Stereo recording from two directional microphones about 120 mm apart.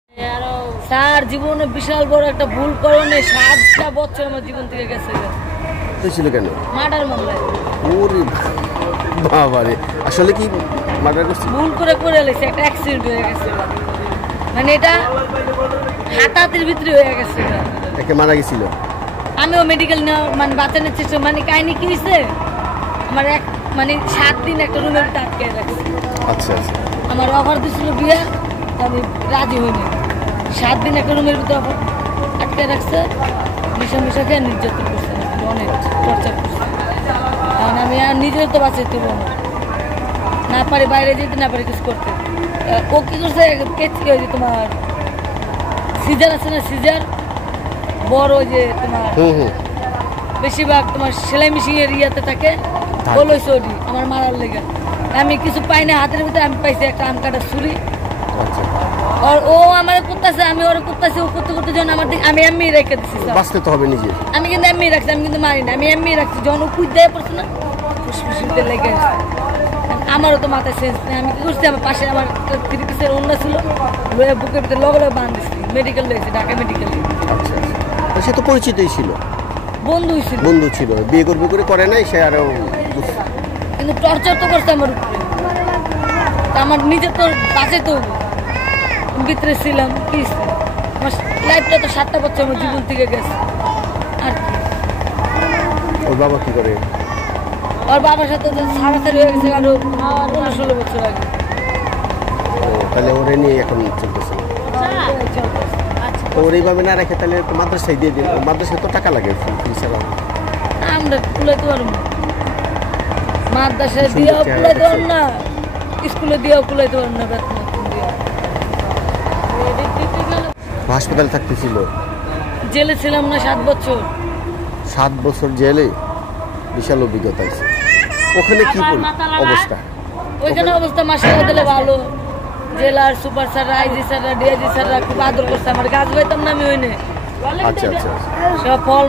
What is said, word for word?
Sir জীবনে বিশাল বড় একটা ভুল করণে সাতটা বছর আমার জীবন থেকে গেছে। ছিল কেন? মার্ডার মামলায়। ওরে বাবা রে, আসলে কি মার্ডার করছে? ভুল করে করে লেছে, একটা অ্যাক্সিডেন্ট হয়ে গেছে, মানে এটা হাতাতের ভিতরে হয়ে গেছে, একে মারা গেছিল। আমিও মেডিকেল নেওয়া মানে বাঁচানোর চেষ্টা, মানে কাহিনী কি হয়েছে আমার এক মানে সাত দিন একটা রুমের ভিতরে আটকে রাখছে। আচ্ছা আচ্ছা। আমার অফার দিছিল বিয়ে, আমি রাজি হইনি। সাত দিন একটা রুমের ভিতরে আটকে রাখছে, মিশা মিশা খেয়ে নির্যাতন করছে, অনেক টর্চার করছে। কারণ আমি আর নিজের তো বাঁচাইতে পারবো না, পারি বাইরে যেতে, না পারি কিছু করতে। ও কি করছে, কেচকি ওই যে তোমার সিজার আছে না, সিজার বড় যে তোমার বেশিরভাগ তোমার সেলাই মেশিন এর ইয়াতে থাকে, বলো চৌরি আমার মারার লেগে। আমি কিছু পাই না হাতের ভিতরে, আমি পাইছি একটা আম কাটা ছুরি। আর ও আমার করতেছে, আমি ওর করতেছি, ও করতে করতে যখন আমার দিকে আমি এমনি রেখে দিচ্ছি, বাঁচতে তো হবে নিজে। আমি কিন্তু এমনি রাখছি, আমি কিন্তু মারি না, আমি এমনি রাখছি। যখন ও কুদ দেয় পড়ছে না, ফুসফুসিতে লেগে আমারও তো মাথায় সেন্স নেই। আমি কি করছি, আমার পাশে আমার থ্রি পিসের অন্য ছিল, বুকের ভিতরে লগে লগে বাঁধ দিচ্ছি, মেডিকেল লেগেছি, ঢাকা মেডিকেলে। আচ্ছা, সে তো পরিচিতই ছিল, বন্ধু ছিল, বন্ধু ছিল, বিয়ে করবে করে করে নাই সে, আরো কিন্তু টর্চার তো করছে আমার উপরে। আমার নিজের তো বাঁচে তো ভিতরে ছিলাম, কি আমার লাইফটা তো সাতটা বছর আমার জীবন থেকে গেছে। আর কি ওর বাবা কি করে? ওর বাবার সাথে তো সারাসারি হয়ে গেছে আরো পনেরো ষোলো বছর আগে। তাহলে ওরে নিয়ে এখন চলতেছে। ওর এইভাবে না রেখে তাহলে মাদ্রাসায় দিয়ে দিন, মাদ্রাসায় তো টাকা লাগে আমরা তুলাইতে পারবো না, মাদ্রাসায় দিয়েও তুলাইতে পারবো না, স্কুলে দিয়েও তুলাইতে পারবো না। বেতন হাসপাতালে থাকতেছিল, জেলে ছিলাম না সাত বছর। সাত বছর জেলে, বিশাল অভিজ্ঞতা আছে। ওখানে কি অবস্থা? ওইখানে অবস্থা মাশাআল্লাহ দিলে ভালো, জেলার সুপার স্যাররা, আইজি স্যাররা, ডিআইজি স্যাররা খুব আদর করছে আমার। গাছ পাইতাম না আমি, ওই নে। আচ্ছা আচ্ছা। সব ফল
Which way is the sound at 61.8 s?
60° left (ahead or behind).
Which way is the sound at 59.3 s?
60° left (ahead or behind).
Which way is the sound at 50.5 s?
60° left (ahead or behind).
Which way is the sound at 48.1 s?
10° left (ahead or behind).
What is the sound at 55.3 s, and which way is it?
A woman's voice, 55° left (ahead or behind).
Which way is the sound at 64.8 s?
5° left (ahead or behind).